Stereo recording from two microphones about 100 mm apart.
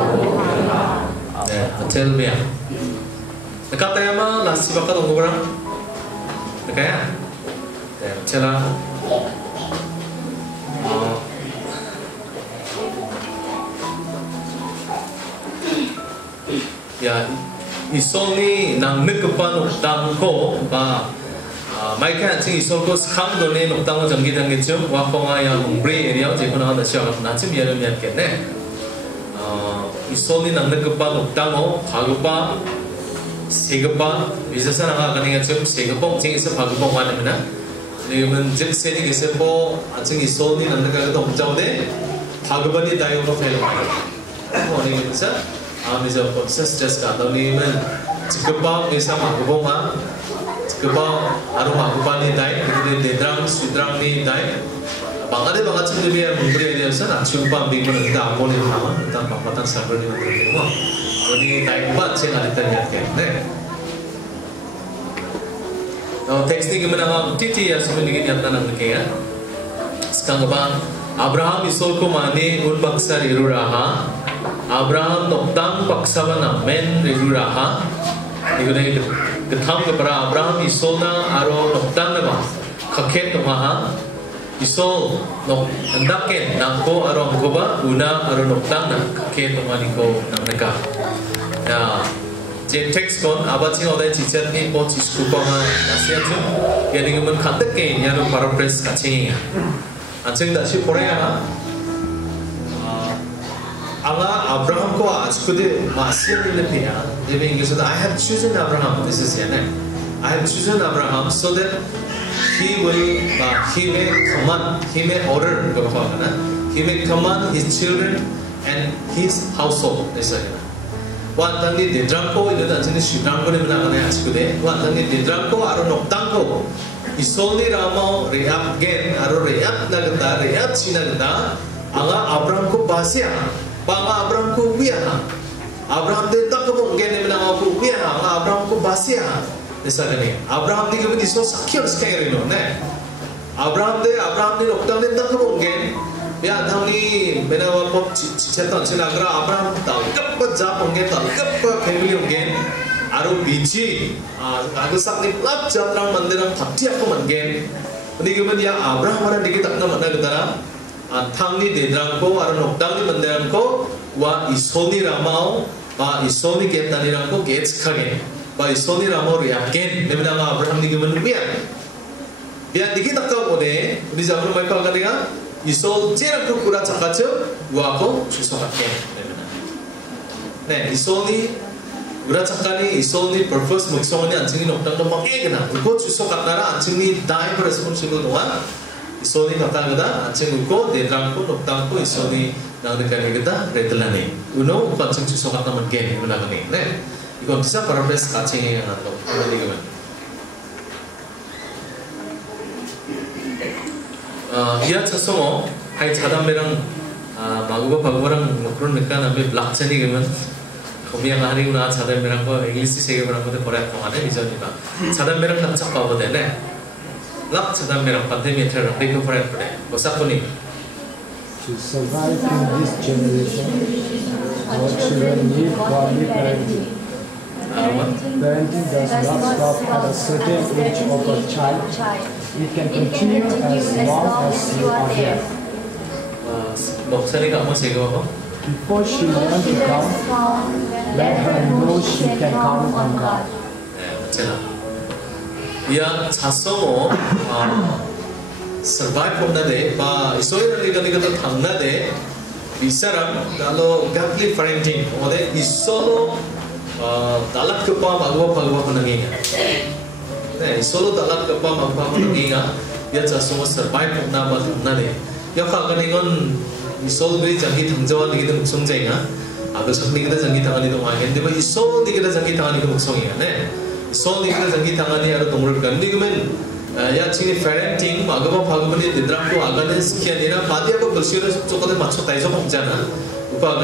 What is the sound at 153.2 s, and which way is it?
A man's voice, 35° right (ahead or behind).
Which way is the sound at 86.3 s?
15° right (ahead or behind).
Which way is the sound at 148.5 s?
35° right (ahead or behind).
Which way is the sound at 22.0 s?
20° right (ahead or behind).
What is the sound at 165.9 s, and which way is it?
A man's voice, 35° right (ahead or behind).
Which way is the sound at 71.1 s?
20° right (ahead or behind).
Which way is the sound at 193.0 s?
40° right (ahead or behind).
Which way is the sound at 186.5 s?
35° right (ahead or behind).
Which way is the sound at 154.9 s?
35° right (ahead or behind).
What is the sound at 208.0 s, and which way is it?
A man's voice, 20° right (ahead or behind).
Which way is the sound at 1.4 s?
20° right (ahead or behind).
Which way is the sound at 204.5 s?
20° right (ahead or behind).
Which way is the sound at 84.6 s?
15° right (ahead or behind).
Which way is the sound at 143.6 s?
35° right (ahead or behind).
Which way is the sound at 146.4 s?
35° right (ahead or behind).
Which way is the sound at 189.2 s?
35° right (ahead or behind).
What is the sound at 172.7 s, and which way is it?
A man's voice, 35° right (ahead or behind).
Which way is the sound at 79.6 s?
15° right (ahead or behind).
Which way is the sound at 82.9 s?
15° right (ahead or behind).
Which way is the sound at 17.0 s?
20° right (ahead or behind).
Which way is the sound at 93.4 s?
20° right (ahead or behind).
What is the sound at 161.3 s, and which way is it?
A man's voice, 35° right (ahead or behind).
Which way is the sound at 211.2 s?
20° right (ahead or behind).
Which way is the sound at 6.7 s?
20° right (ahead or behind).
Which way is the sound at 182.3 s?
35° right (ahead or behind).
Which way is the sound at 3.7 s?
20° right (ahead or behind).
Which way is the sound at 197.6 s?
35° right (ahead or behind).